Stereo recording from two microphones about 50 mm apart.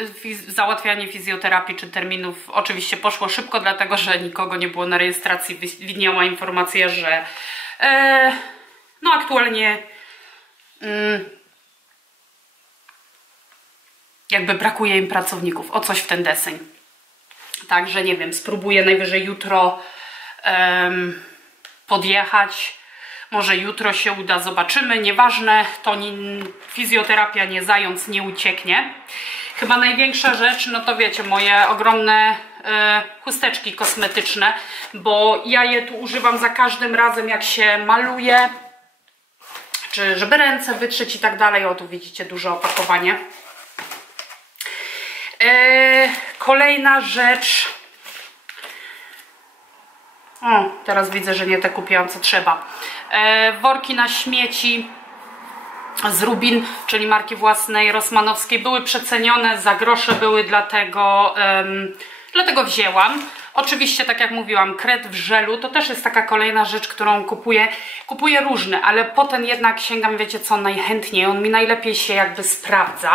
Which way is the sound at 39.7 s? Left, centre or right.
Centre.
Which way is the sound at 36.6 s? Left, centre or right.
Centre.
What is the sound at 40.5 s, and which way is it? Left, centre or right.
Speech, left.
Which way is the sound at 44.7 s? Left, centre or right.
Centre.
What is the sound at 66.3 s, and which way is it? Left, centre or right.
A woman's voice, centre.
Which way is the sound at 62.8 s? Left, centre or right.
Centre.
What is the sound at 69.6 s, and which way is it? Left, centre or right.
A woman's voice, left.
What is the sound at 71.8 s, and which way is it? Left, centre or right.
A woman's voice, centre.